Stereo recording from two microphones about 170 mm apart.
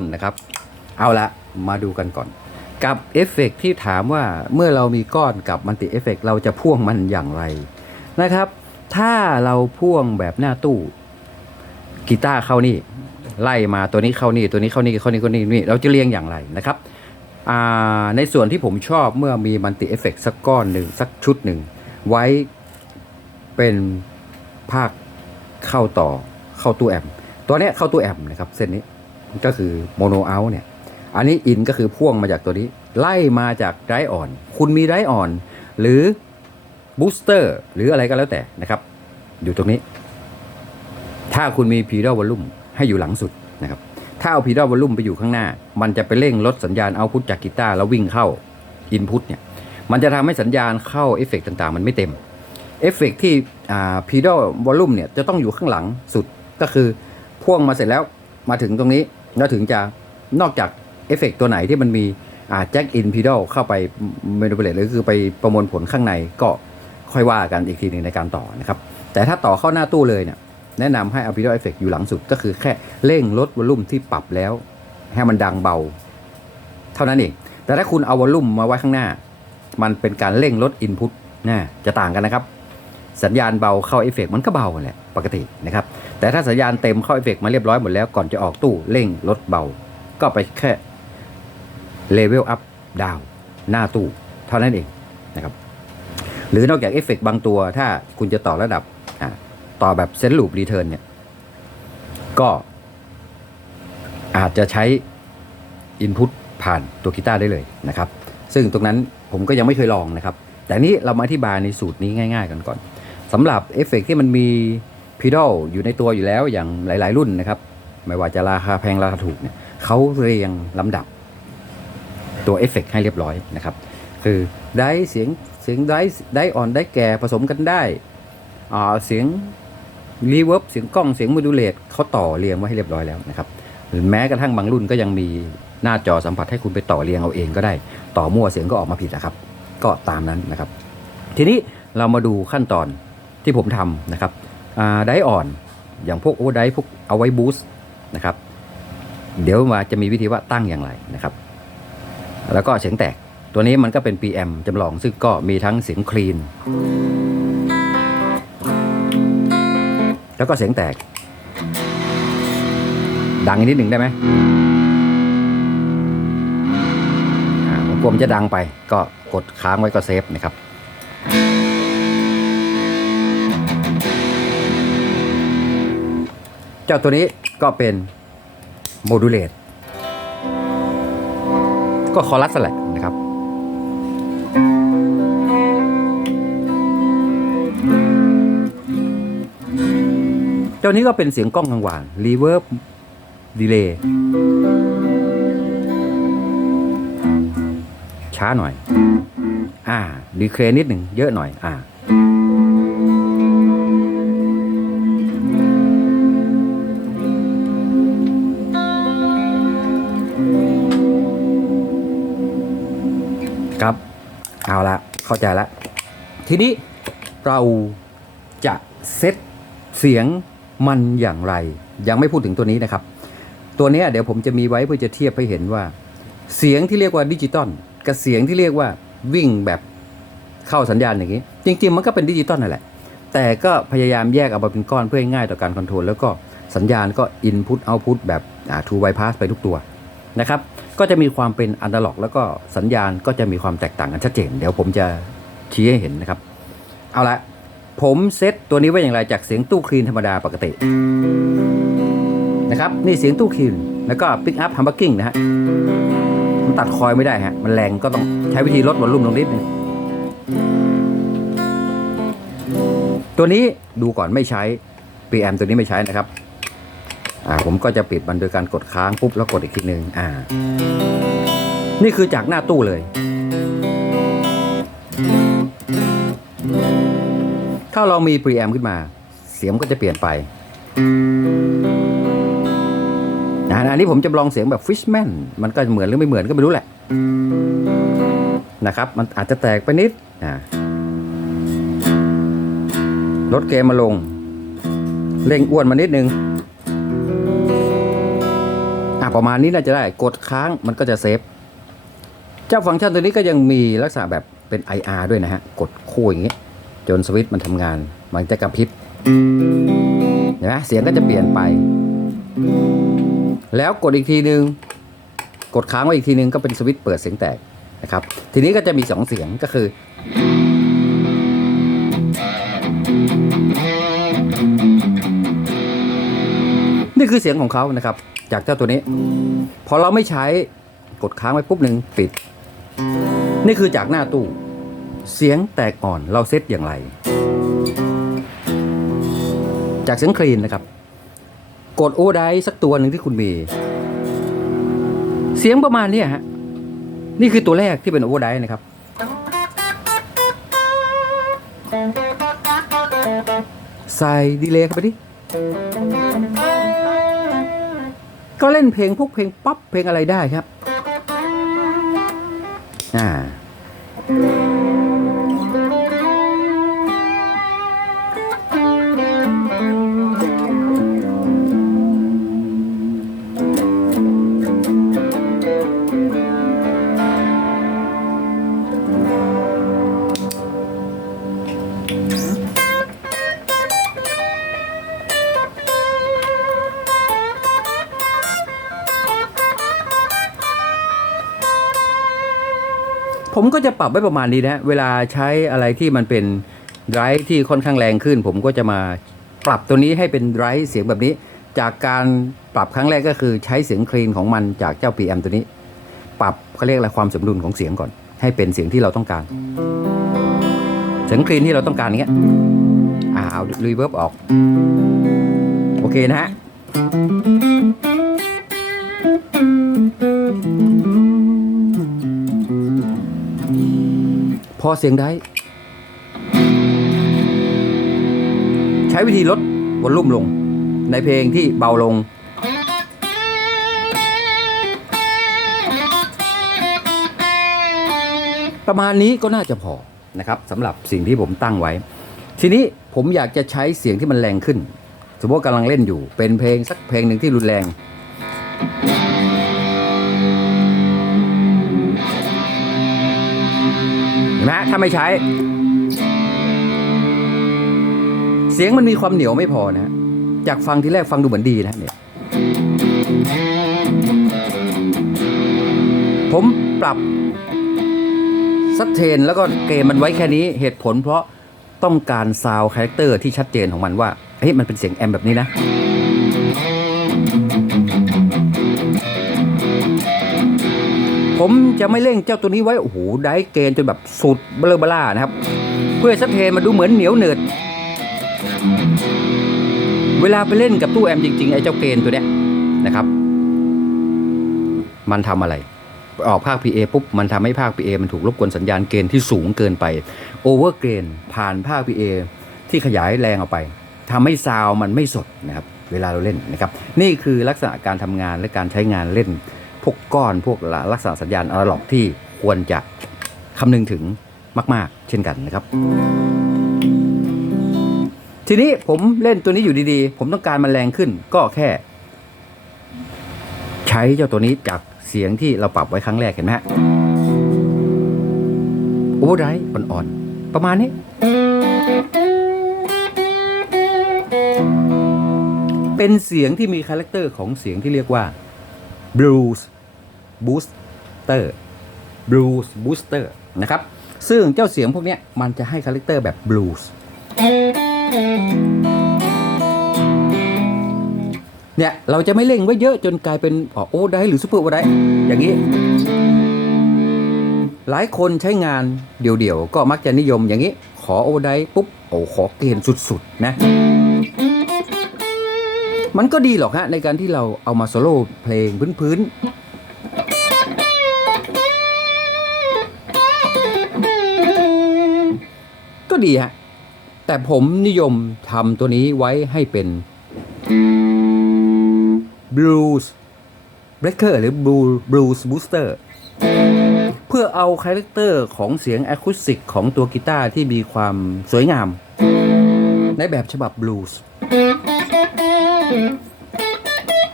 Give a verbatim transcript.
นะครับเอาละมาดูกันก่อนกับเอฟเฟกต์ที่ถามว่าเมื่อเรามีก้อนกับมัลติเอฟเฟกต์เราจะพ่วงมันอย่างไรนะครับถ้าเราพ่วงแบบหน้าตู้กีตาร์เข้านี่ไล่มาตัวนี้เข้านี่ตัวนี้เข้านี่เข้านี่เข้านี่นี่เราจะเรียงอย่างไรนะครับในส่วนที่ผมชอบเมื่อมีมัลติเอฟเฟกต์สักก้อนหนึ่งสักชุดหนึ่งไว้เป็นภาคเข้าต่อเข้าตู้แอมป์ตัวนี้เข้าตู้แอมป์นะครับเส้นนี้ก็คือโมโนเอาท์เนี่ยอันนี้อินก็คือพ่วงมาจากตัวนี้ไล่มาจากไดรฟ์ออนคุณมีไดรฟ์ออนหรือบูสเตอร์หรืออะไรก็แล้วแต่นะครับอยู่ตรงนี้ถ้าคุณมีพีดอลวอลลุ่มให้อยู่หลังสุดนะครับถ้าเอาพีดอลวอลลุ่มไปอยู่ข้างหน้ามันจะไปเร่งลดสัญญาณเอาท์พุตจากกีตาร์แล้ววิ่งเข้าอินพุตเนี่ยมันจะทำให้สัญญาณเข้าเอฟเฟกต์ต่างๆมันไม่เต็มเอฟเฟกต์ที่พีดอลวอลลุ่มเนี่ยจะต้องอยู่ข้างหลังสุดก็คือพ่วงมาเสร็จแล้วมาถึงตรงนี้แล้วถึงจะนอกจากเอฟเฟกต์ตัวไหนที่มันมีแจ็คอินพีดอลเข้าไปเมนูเปเลตหรือคือไปประมวลผลข้างในก็ค่อยว่ากันอีกทีหนึ่งในการต่อนะครับแต่ถ้าต่อเข้าหน้าตู้เลยเนี่ยแนะนำให้เอาพีดอลเอฟเฟกต์อยู่หลังสุดก็คือแค่เร่งลดวอลลุ่มที่ปรับแล้วให้มันดังเบาเท่านั้นเองแต่ถ้าคุณเอาวอลลุ่มมาไว้ข้างหน้ามันเป็นการเร่งลดอินพุตนะจะต่างกันนะครับสัญญาณเบาเข้าเอฟเฟกต์มันก็เบาแหละปกตินะครับแต่ถ้าสัญญาณเต็มเข้าเอฟเฟกต์มาเรียบร้อยหมดแล้วก่อนจะออกตู้เร่งลดเบาก็ไปแค่เลเวลอัพดาวหน้าตู้เท่านั้นเองนะครับหรือนอกจากเอฟเฟกต์บางตัวถ้าคุณจะต่อระดับต่อแบบเซนลูปรีเทิร์นเนี่ยก็อาจจะใช้อินพุตผ่านตัวกีตาร์ได้เลยนะครับซึ่งตรงนั้นผมก็ยังไม่เคยลองนะครับแต่นี้เรามาอธิบายในสูตรนี้ง่ายๆกันก่อนสำหรับเอฟเฟกต์ที่มันมีพีดอลอยู่ในตัวอยู่แล้วอย่างหลายๆรุ่นนะครับไม่ว่าจะราคาแพงราคาถูกเนี่ยเขาเรียงลำดับตัวเอฟเฟกต์ให้เรียบร้อยนะครับคือได้เสียงเสียงได้ได้อ่อนได้แก่ผสมกันได้อ่าเสียงรีเวิร์บเสียงกล้องเสียงโมดูเลตเขาต่อเรียงไว้ให้เรียบร้อยแล้วนะครับแม้กระทั่งบางรุ่นก็ยังมีหน้าจอสัมผัสให้คุณไปต่อเรียงเอาเองก็ได้ต่อมั่วเสียงก็ออกมาผิดนะครับก็ตามนั้นนะครับทีนี้เรามาดูขั้นตอนที่ผมทำนะครับได้อ่อนอย่างพวกโอเวอร์ไดพวกเอาไว้บูสต์นะครับเดี๋ยวมาจะมีวิธีว่าตั้งอย่างไรนะครับแล้วก็เสียงแตกตัวนี้มันก็เป็น พี เอ็ม จำลองซึ่งก็มีทั้งเสียงคลีนแล้วก็เสียงแตกดังอีกนิดหนึ่งได้ไหมผมกลัวมันจะดังไปก็กดค้างไว้ก็เซฟนะครับ เจ้าตัวนี้ก็เป็นโมดูเลตก็คอรัสแหละนะครับเจ้านี้ก็เป็นเสียงกล้องกังวานรีเวิร์บดีเลย์ช้าหน่อยอ่าดีเครนิดหนึ่งเยอะหน่อยอ่าครับเอาละเข้าใจแล้วทีนี้เราจะเซตเสียงมันอย่างไรยังไม่พูดถึงตัวนี้นะครับตัวนี้เดี๋ยวผมจะมีไว้เพื่อจะเทียบให้เห็นว่าเสียงที่เรียกว่าดิจิตอลกับเสียงที่เรียกว่าวิ่งแบบเข้าสัญญาณอย่างนี้จริงๆมันก็เป็นดิจิตอลนั่นแหละแต่ก็พยายามแยกเอามาเป็นก้อนเพื่อให้ง่ายต่อการคอนโทรลแล้วก็สัญญาณก็อินพุตเอาท์พุตแบบทูไวพาสไปทุกตัวนะครับก็จะมีความเป็นอนาล็อกแล้วก็สัญญาณก็จะมีความแตกต่างกันชัดเจนเดี๋ยวผมจะชี้ให้เห็นนะครับเอาละผมเซตตัวนี้ไว้อย่างไรจากเสียงตู้คลีนธรรมดาปกตินะครับนี่เสียงตู้คลีนแล้วก็ปิกอัพฮัมเบอร์กิ้งนะฮะมันตัดคอยไม่ได้ฮะมันแรงก็ต้องใช้วิธีลดวอลลุ่มลงนิดนึงตัวนี้ดูก่อนไม่ใช้ พี แอม ตัวนี้ไม่ใช้นะครับอ่าผมก็จะปิดมันโดยการกดค้างปุ๊บแล้วกดอีกทีนึงอ่านี่คือจากหน้าตู้เลยถ้าเรามี พี แอม ขึ้นมาเสียงก็จะเปลี่ยนไปนะอันนี้ผมจะลองเสียงแบบฟิชแมนมันก็เหมือนหรือไม่เหมือนก็ไม่รู้แหละนะครับมันอาจจะแตกไปนิดอ่าลดเกมมาลงเร่งอ้วนมานิดนึงอ่ะประมาณนี้น่าจะได้กดค้างมันก็จะเซฟ เจ้าฟังก์ชันตัวนี้ก็ยังมีลักษณะแบบเป็น ไอ อาร์ ด้วยนะฮะกดคู่อย่างนี้จนสวิตช์มันทำงานมันจะกระพริบเห็นไหมเสียงก็จะเปลี่ยนไปแล้วกดอีกทีนึงกดค้างไว้อีกทีนึงก็เป็นสวิตช์เปิดเสียงแตกนะครับทีนี้ก็จะมีสองเสียงก็คือนี่คือเสียงของเขานะครับจากเจ้าตัวนี้พอเราไม่ใช้กดค้างไว้ปุ๊บหนึ่งปิดนี่คือจากหน้าตู้เสียงแตกอ่อนเราเซตอย่างไรจากเสียงคลีนนะครับกดโอเวอร์ไดร์สักตัวหนึ่งที่คุณมีเสียงประมาณนี้ฮะนี่คือตัวแรกที่เป็นโอเวอร์ไดร์นะครับใส่ดีเลย์เข้าไปดิก็เล่นเพลงพวกเพลงป๊อปเพลงอะไรได้ครับอ่าผมก็จะปรับไว้ประมาณนี้นะเวลาใช้อะไรที่มันเป็นไดรฟ์ที่ค่อนข้างแรงขึ้นผมก็จะมาปรับตัวนี้ให้เป็นไดรฟ์เสียงแบบนี้จากการปรับครั้งแรกก็คือใช้เสียงคลีนของมันจากเจ้า พี แอม ตัวนี้ปรับเขาเรียกอะไรความสมดุลของเสียงก่อนให้เป็นเสียงที่เราต้องการเสียงคลีนที่เราต้องการอย่างเงี้ยอ่าเอารีเวิร์บออกโอเคนะฮะพอเสียงได้ใช้วิธีลดวอลลุ่มลงในเพลงที่เบาลงประมาณนี้ก็น่าจะพอนะครับสำหรับสิ่งที่ผมตั้งไว้ทีนี้ผมอยากจะใช้เสียงที่มันแรงขึ้นสมมติว่ากำลังเล่นอยู่เป็นเพลงสักเพลงหนึ่งที่รุนแรงนะถ้าไม่ใช้เสียงมันมีความเหนียวไม่พอนะจากฟังทีแรกฟังดูเหมือนดีนะเนี่ยผมปรับซัดเทนแล้วก็เกมมันไว้แค่นี้เหตุผลเพราะต้องการซาวด์คาแรคเตอร์ที่ชัดเจนของมันว่าเฮ้ยมันเป็นเสียงแอมแบบนี้นะผมจะไม่เร่งเจ้าตัวนี้ไว้โอ้โหได้เกณฑ์จนแบบสุดเบลอเบล่านะครับเพื่อซัดเทนมันดูเหมือนเหนียวเหนืดเวลาไปเล่นกับตู้แอมจริงๆไอ้เจ้าเกณฑ์ตัวเนี้ยนะครับมันทำอะไรออกภาค พี เอ ปุ๊บมันทำให้ภาค พี เอ มันถูกรบกวนสัญญาณเกณฑ์ที่สูงเกินไปโอเวอร์เกณฑ์ผ่านภาค พี เอ ที่ขยายแรงออกไปทำให้ซาวมันไม่สดนะครับเวลาเราเล่นนะครับนี่คือลักษณะการทำงานและการใช้งานเล่นพวกก้อนพวกลักษณะสัญญาณอนาล็อกที่ควรจะคำนึงถึงมากๆเช่นกันนะครับทีนี้ผมเล่นตัวนี้อยู่ดีๆผมต้องการมันแรงขึ้นก็แค่ใช้เจ้าตัวนี้จากเสียงที่เราปรับไว้ครั้งแรกเห็นไหมฮะโอเวอร์ไดร์อ่อนๆประมาณนี้เป็นเสียงที่มีคาแรคเตอร์ของเสียงที่เรียกว่าบลูส์บูสเตอร์บลูส์บูสเตอร์นะครับซึ่งเจ้าเสียงพวกนี้มันจะให้คาแรคเตอร์แบบบลูส์เนี่ยเราจะไม่เร่งไว้เยอะจนกลายเป็นโอเวอร์ไดร์หรือซูเปอร์โอเวอร์ไดร์อย่างนี้หลายคนใช้งานเดี่ยวๆก็มักจะนิยมอย่างนี้ขอโอเวอร์ไดร์ปุ๊บโอ้ขอเกณฑ์สุดๆนะมันก็ดีหรอกฮะในการที่เราเอามาโซโล่เพลงพื้นๆก็ดีฮะแต่ผมนิยมทำตัวนี้ไว้ให้เป็นบลูส์เบรกเกอร์หรือบลูบลูส์บูสเตอร์เพื่อเอาคาแรคเตอร์ของเสียงอะคูสติกของตัวกีตาร์ที่มีความสวยงามในแบบฉบับบลูส์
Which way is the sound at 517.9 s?
35° right (ahead or behind).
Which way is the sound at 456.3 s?
80° right.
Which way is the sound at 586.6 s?
70° right (ahead or behind).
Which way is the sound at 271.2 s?
35° right (ahead or behind).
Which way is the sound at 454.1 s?
70° right (ahead or behind).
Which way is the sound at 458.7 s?
15° left (ahead or behind).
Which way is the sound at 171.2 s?
65° right (ahead or behind).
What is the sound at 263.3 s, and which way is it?
Speech, 15° left (ahead or behind).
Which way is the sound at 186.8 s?
80° right.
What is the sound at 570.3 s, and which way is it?
Music, 70° right (ahead or behind).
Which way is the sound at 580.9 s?
75° right (ahead or behind).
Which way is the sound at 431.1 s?
15° left (ahead or behind).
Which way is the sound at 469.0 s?
20° left (ahead or behind).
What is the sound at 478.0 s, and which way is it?
Music, 70° right (ahead or behind).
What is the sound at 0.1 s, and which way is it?
Speech, centre (ahead or behind).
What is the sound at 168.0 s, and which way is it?
Speech, 5° left (ahead or behind).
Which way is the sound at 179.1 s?
15° left (ahead or behind).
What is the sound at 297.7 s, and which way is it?
Music, 65° right (ahead or behind).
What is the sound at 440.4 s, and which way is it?
Speech, 15° left (ahead or behind).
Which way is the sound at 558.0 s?
15° left (ahead or behind).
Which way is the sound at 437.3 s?
70° right (ahead or behind).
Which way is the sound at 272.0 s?
15° left (ahead or behind).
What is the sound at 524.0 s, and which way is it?
Speech, 10° left (ahead or behind).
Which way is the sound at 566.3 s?
20° left (ahead or behind).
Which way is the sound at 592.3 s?
70° right (ahead or behind).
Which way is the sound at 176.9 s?
15° left (ahead or behind).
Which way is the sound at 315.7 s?
20° left (ahead or behind).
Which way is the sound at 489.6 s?
70° right (ahead or behind).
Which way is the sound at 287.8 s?
65° right (ahead or behind).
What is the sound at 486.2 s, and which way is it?
Speech, 10° left (ahead or behind).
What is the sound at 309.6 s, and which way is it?
Music, 70° right (ahead or behind).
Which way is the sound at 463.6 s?
75° right (ahead or behind).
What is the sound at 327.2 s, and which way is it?
Speech, 15° left (ahead or behind).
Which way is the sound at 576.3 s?
30° left (ahead or behind).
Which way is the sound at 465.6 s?
70° right (ahead or behind).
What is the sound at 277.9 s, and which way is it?
Speech, 20° left (ahead or behind).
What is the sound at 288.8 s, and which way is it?
Speech, 15° left (ahead or behind).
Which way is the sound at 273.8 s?
85° right.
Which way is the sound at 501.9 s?
15° left (ahead or behind).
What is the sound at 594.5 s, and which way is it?
Music, 70° right (ahead or behind).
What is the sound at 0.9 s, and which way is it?
Speech, 10° left (ahead or behind).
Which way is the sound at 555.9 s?
80° right.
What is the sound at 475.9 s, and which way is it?
Music, 75° right (ahead or behind).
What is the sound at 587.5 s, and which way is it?
Speech, 15° left (ahead or behind).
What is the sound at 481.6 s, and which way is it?
Speech, 10° left (ahead or behind).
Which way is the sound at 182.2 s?
5° right (ahead or behind).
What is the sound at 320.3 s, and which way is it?
Music, 75° right (ahead or behind).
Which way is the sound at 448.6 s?
75° right (ahead or behind).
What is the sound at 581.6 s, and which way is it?
Music, 55° right (ahead or behind).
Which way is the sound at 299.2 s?
15° left (ahead or behind).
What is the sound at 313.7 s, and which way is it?
Speech, 20° left (ahead or behind).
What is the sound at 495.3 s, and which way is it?
Speech, 5° left (ahead or behind).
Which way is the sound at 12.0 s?
10° left (ahead or behind).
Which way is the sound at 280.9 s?
90° right.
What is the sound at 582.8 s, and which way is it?
Speech, 15° left (ahead or behind).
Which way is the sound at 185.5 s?
70° right (ahead or behind).